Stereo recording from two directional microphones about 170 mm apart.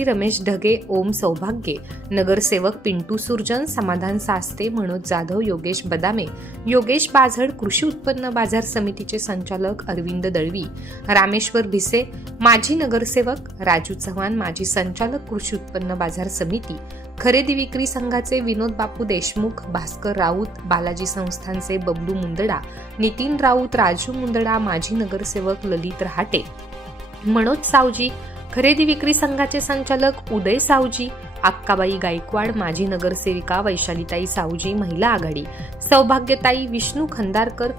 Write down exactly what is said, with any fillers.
रमेश ढगे, ओम सौभाग्ये, नगरसेवक पिंटू सुरजन, समाधान सास्ते, मनोज जाधव, योगेश बदामे, योगेश बाझड, कृषी उत्पन्न बाजार समितीचे संचालक अरविंद दळवी, रामेश्वर भिसे, माजी नगरसेवक राजू चव्हाण, माजी संचालक कृषी उत्पन्न बाजार समिती, खरेदी विक्री संघाचे विनोद बापू देशमुख, भास्कर राऊत, बालाजी संस्थानचे बबलू मुंदडा, नितीन राऊत, राजू मुंदडा, माजी नगरसेवक ललित रहाटे, मनोज सावजी, खरेदी विक्री संघाचे संचालक उदय सावजी, अक्काबाई गायकवाड, माजी नगरसेविका वैशालीताई सावजी, महिला आघाडी, सौभाग्यताई, विष्णू खंदारकर,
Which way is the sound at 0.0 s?
10° right (ahead or behind).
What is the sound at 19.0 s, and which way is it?
A woman's voice, 20° right (ahead or behind).